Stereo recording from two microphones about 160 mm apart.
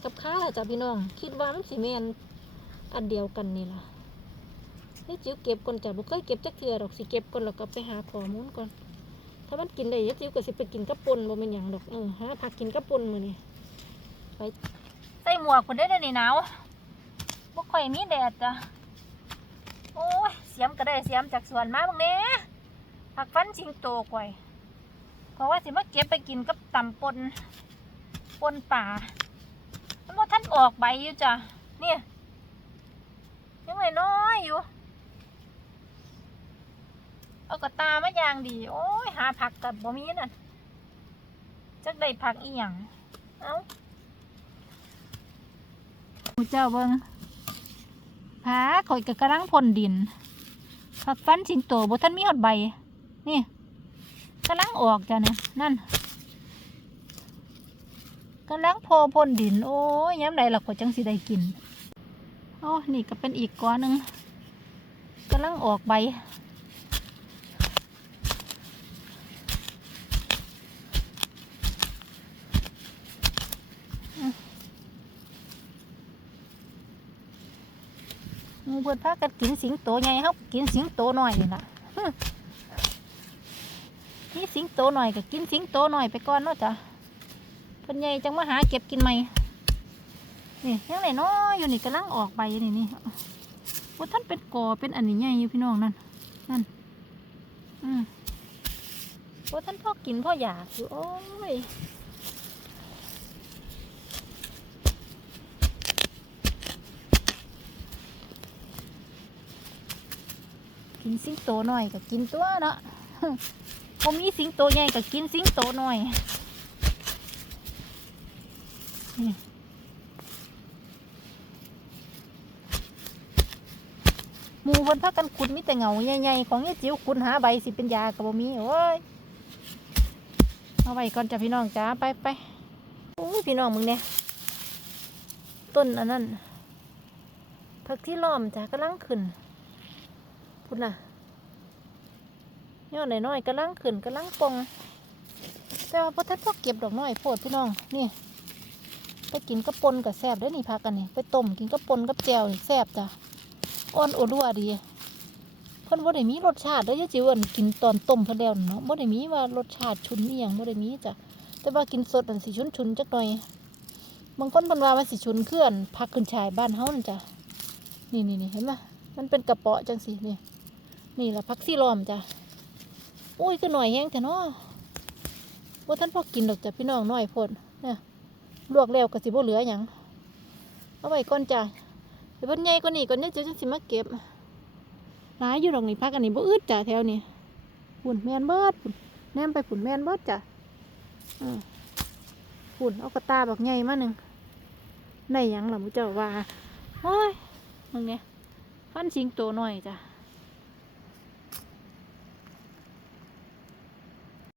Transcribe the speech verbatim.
กับข้าวล่ะจ้ะพี่น้องคิดว่ามันสิแม่นอันเดียวกันนี่ล่ะนี่จิ๋วเก็บก่อนจ้ะบ่เคยเก็บจักเทื่อดอกสิเก็บก่อนแล้วก็ไปหาข้อมูลก่อนถ้ามันกินได้จิ๋วก็สิไปกินกับป่นบ่แม่นหยังดอกเออหาผักกินกับป่นมื้อนี้ไปใส่หมวกพุ่นได้เด้อนี่หนาวบ่ค่อยมีแดดจ้ะโอ้ยเสียมก็ได้เสียมจากสวนมาบังแน่ผักฟันสิงโตก่อยเพราะว่าสิมาเก็บไปกินกับตำป่นป่นป่ามันบ่ทันออกใบอยู่จ้ะเนี่ยยังน้อยอยู่เอากระตามาอย่างดีโอ้ยหาผักกับบ่มีน่ะจักได้ผักอีหยังเอ้าผู้เจ้าเบิ่งผาข่อยก็กำลังพ่นดินผักฟันสิงโตบ่ทันมีฮอดใบนี่กำลังออกจ้ะเนี่ยนั่นกำลังโพพ่นดินโอ้ยยามใดล่ะข่อยจังสิได้กินโอ้นี่ก็เป็นอีกก้อนหนึ่งกำลังออกใบมูเบิดพากันกินสิงโตใหญ่ครับกินสิงโตหน่อยนี่นะนี่สิงโตหน่อยก็กินสิงโตหน่อยไปก่อนเนาะจ้ะเพิ่นใหญ่จังมาหาเก็บกินใหม่นี่ยังไหนน้อยอยู่นี่กำลังออกใบนี่นี่ว่าท่านเป็นกอเป็นอันนี้ใหญ่อยู่พี่น้องนั่นนั่นอืมว่าท่านพ่อกินพ่ออยากอยู่โอ้ยกินสิงโตหน่อยก็กินตัวเนาะพอมีสิงโตใหญ่ก็กินสิงโตหน่อยนี่หมูคนพากันขุดมีแต่เงาใหญ่ๆของยี่จิ๋วขุดหาใบสิเป็นยากับบ่มีโอ้ยเอาไว้ก่อนจ้ะพี่น้องจ้าไปไปโอ้ยพี่น้องมึงเนี่ยต้นอันนั้นผักที่ล้อมจ้ากำลังขึ้นพุ่นน่ะยอดน้อยๆกำลังขึ้นกำลังปงแต่ว่าพอท่านพวกเก็บดอกน้อยโพดพี่น้องนี่ไปกินกระปนกับแซ่บได้นี่พักกันนี่ไปต้มกินกระปนกับแจ่วแซ่บจ้ะอ่อนโอดัวดีเพิ่นบ่ได้มีรสชาติได้จิ๋วอันกินตอนต้มเพิ่นแล้วเนาะบ่ได้มีว่ารสชาติฉุนอีหยังบ่ได้มีจ้ะแต่ว่ากินสดอันสิฉุนๆจักหน่อยบางคนเพิ่นว่ามันสิฉุนคืออันผักขึ้นฉ่ายบ้านเฮานั่นจ้ะนี่ๆๆเห็นมั้ยมันเป็นกระเปาะจังซี่นี่นี่ล่ะผักซี่ล้อมจ้ะโอ้ยคือหน่อยแฮงแท้เนาะบ่ทันพอกินดอกจ้ะพี่น้องน้อยโพดเนี่ยลวกแล้วก็สิบ่เหลือหยังเอาไว้ก่อนจ้ะเดี๋ยวเพิ่นใหญ่กว่านี้ก่อนเนี่ยจะจังสิมาเก็บหลายอยู่ดอกนี่พักอันนี้บ่อึดจ้ะแถวนี้ปุ่นแม่นเบิดปุ่นแนมไปปุ่นแม่นเบิดจ้ะอือปุ่นเอากระตาบักใหญ่มาหนึ่งได้หยังล่ะมื้อเจ้าว่าโอ้ยมึงเนี่ยฟันสิงโตหน่อยจ้ะ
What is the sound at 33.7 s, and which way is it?
Speech, 15° left (ahead or behind).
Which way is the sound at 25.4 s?
15° left (ahead or behind).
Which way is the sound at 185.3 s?
30° right (ahead or behind).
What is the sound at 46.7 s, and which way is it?
Speech, 5° left (ahead or behind).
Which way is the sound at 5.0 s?
35° left (ahead or behind).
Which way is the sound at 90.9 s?
15° right (ahead or behind).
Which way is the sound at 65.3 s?
10° right (ahead or behind).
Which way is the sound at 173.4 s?
35° right (ahead or behind).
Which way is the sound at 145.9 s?
15° right (ahead or behind).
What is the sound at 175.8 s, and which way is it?
Speech, 30° right (ahead or behind).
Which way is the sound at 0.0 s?
35° left (ahead or behind).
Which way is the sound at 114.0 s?
10° right (ahead or behind).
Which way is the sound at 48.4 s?
10° right (ahead or behind).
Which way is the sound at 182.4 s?
25° right (ahead or behind).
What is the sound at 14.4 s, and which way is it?
Speech, 30° left (ahead or behind).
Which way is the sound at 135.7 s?
10° right (ahead or behind).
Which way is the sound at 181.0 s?
25° right (ahead or behind).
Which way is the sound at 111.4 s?
15° right (ahead or behind).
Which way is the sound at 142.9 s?
10° right (ahead or behind).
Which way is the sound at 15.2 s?
10° left (ahead or behind).